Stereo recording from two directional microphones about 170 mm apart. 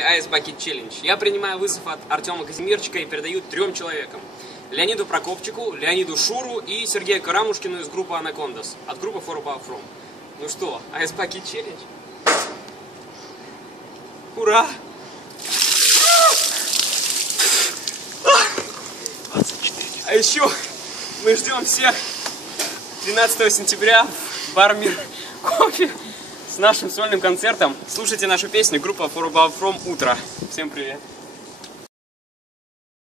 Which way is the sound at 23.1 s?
Centre (ahead or behind).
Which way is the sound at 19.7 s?
15° left (ahead or behind).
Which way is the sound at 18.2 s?
5° right (ahead or behind).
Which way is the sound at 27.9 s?
Centre (ahead or behind).